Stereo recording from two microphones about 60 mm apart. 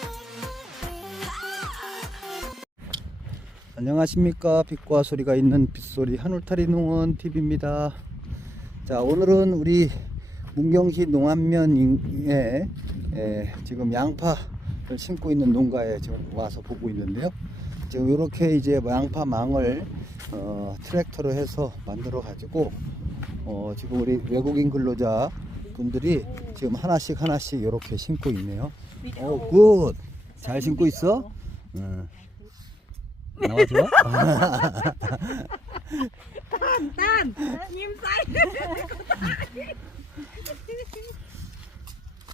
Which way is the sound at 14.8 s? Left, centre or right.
Right.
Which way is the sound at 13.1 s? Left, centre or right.
Right.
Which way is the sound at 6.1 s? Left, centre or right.
Centre.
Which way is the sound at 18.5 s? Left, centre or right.
Right.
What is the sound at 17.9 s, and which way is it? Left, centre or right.
Speech, right.